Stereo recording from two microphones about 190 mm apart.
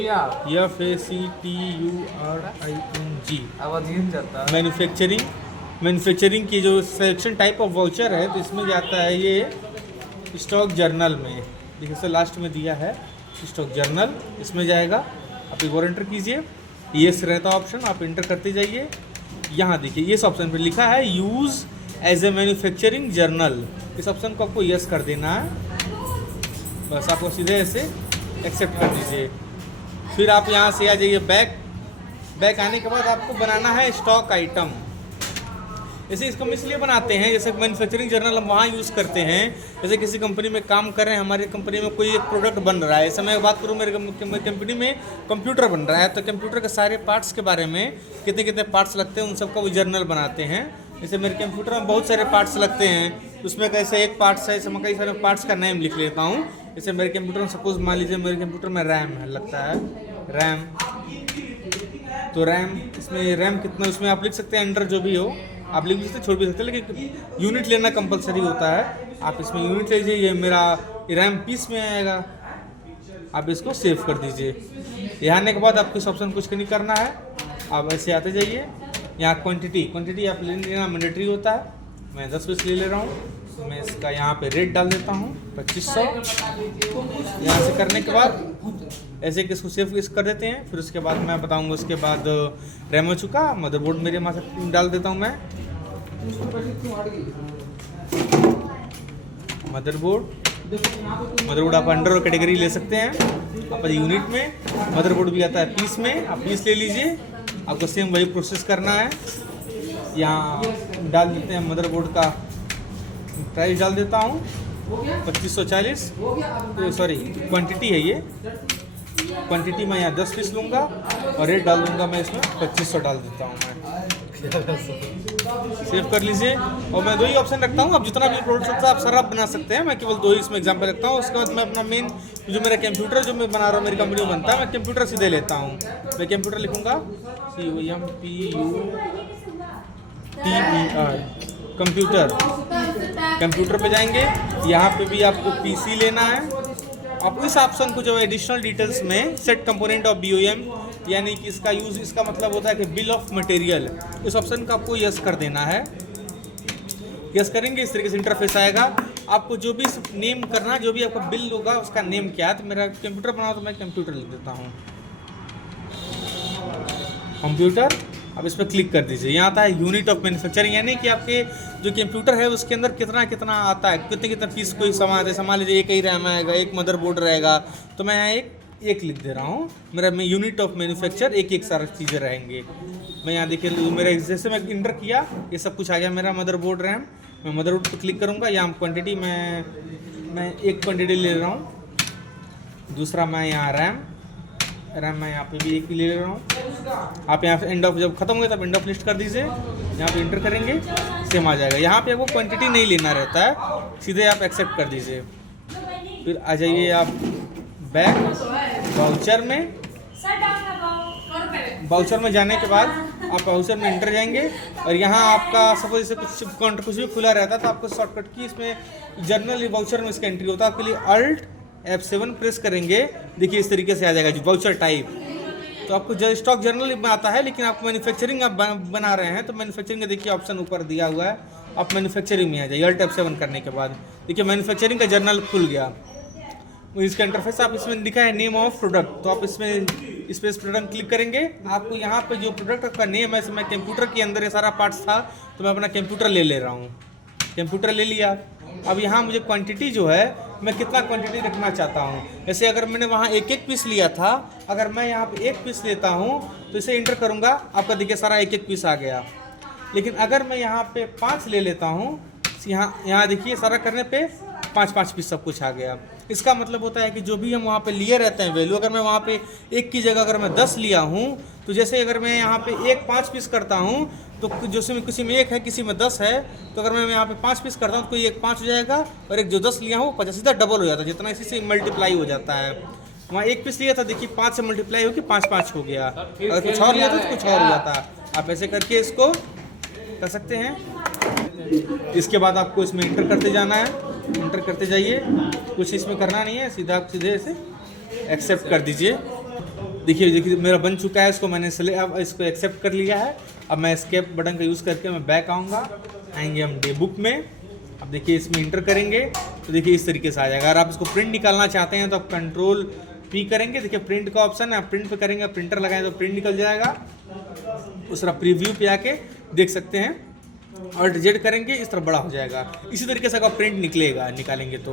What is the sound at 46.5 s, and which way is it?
A woman's voice, 30° left (ahead or behind).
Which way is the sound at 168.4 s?
35° left (ahead or behind).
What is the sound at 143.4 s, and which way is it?
Speech, 35° left (ahead or behind).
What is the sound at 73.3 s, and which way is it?
Speech, 30° left (ahead or behind).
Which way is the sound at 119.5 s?
35° left (ahead or behind).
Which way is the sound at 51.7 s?
35° left (ahead or behind).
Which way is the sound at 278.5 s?
30° left (ahead or behind).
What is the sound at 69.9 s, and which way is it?
Speech, 30° left (ahead or behind).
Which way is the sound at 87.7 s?
35° left (ahead or behind).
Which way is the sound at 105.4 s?
35° left (ahead or behind).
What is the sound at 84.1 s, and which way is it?
Speech, 30° left (ahead or behind).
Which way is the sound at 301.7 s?
35° left (ahead or behind).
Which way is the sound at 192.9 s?
35° left (ahead or behind).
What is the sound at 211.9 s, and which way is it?
A man's voice, 40° left (ahead or behind).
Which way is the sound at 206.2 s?
35° left (ahead or behind).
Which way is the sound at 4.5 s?
35° left (ahead or behind).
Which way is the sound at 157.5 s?
35° left (ahead or behind).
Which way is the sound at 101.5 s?
35° left (ahead or behind).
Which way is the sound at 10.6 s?
35° left (ahead or behind).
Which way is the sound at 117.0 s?
35° left (ahead or behind).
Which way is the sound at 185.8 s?
40° left (ahead or behind).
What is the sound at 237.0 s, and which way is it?
A man's voice, 40° left (ahead or behind).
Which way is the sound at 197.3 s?
35° left (ahead or behind).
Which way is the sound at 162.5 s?
35° left (ahead or behind).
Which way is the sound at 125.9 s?
35° left (ahead or behind).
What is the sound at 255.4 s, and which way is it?
A man's voice, 35° left (ahead or behind).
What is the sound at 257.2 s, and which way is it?
A man's voice, 40° left (ahead or behind).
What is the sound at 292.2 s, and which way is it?
Speech, 35° left (ahead or behind).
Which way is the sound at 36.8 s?
35° left (ahead or behind).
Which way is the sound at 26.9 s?
35° left (ahead or behind).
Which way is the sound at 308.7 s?
40° left (ahead or behind).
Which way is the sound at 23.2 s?
35° left (ahead or behind).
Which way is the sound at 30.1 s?
35° left (ahead or behind).